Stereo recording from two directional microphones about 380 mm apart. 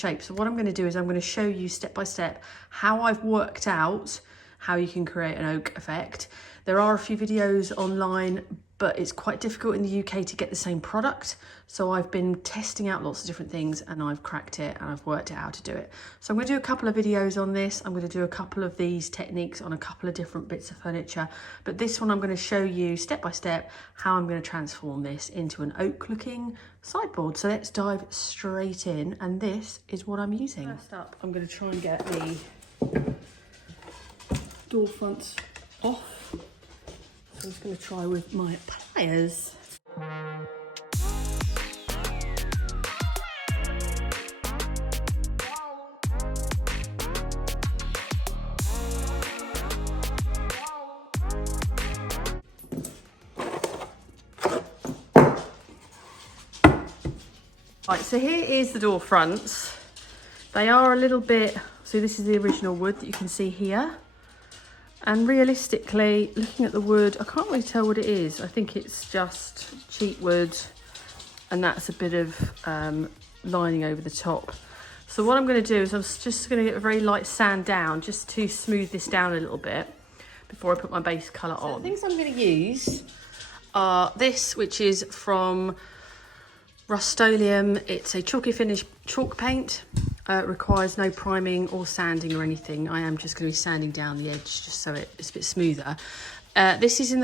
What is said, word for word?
shape. So what I'm going to do is I'm going to show you step by step how I've worked out how you can create an oak effect. There are a few videos online, but it's quite difficult in the U K to get the same product. So I've been testing out lots of different things and I've cracked it and I've worked out how to do it. So I'm going to do a couple of videos on this. I'm going to do a couple of these techniques on a couple of different bits of furniture. But this one I'm going to show you step by step how I'm going to transform this into an oak looking sideboard. So let's dive straight in, and this is what I'm using. First up, I'm going to try and get the door fronts off. So I'm just going to try with my pliers. Right, so here is the door fronts. They are a little bit, so this is the original wood that you can see here. And realistically, looking at the wood, I can't really tell what it is. I think it's just cheap wood, and that's a bit of um, lining over the top. So what I'm going to do is I'm just going to get a very light sand down just to smooth this down a little bit before I put my base colour on. So the things I'm going to use are this, which is from Rust-Oleum. It's a chalky finish chalk paint. Uh, it requires no priming or sanding or anything. I am just going to be sanding down the edge just so it, it's a bit smoother. Uh, this is in the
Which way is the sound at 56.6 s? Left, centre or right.
Centre.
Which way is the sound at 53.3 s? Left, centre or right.
Centre.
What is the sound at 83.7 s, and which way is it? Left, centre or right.
Speech, centre.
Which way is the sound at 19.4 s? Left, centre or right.
Centre.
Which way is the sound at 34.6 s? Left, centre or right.
Centre.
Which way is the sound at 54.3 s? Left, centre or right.
Centre.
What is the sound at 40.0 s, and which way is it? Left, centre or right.
Music, centre.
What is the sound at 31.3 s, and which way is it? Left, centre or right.
Speech, right.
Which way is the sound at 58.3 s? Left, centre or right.
Centre.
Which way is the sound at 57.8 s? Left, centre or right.
Centre.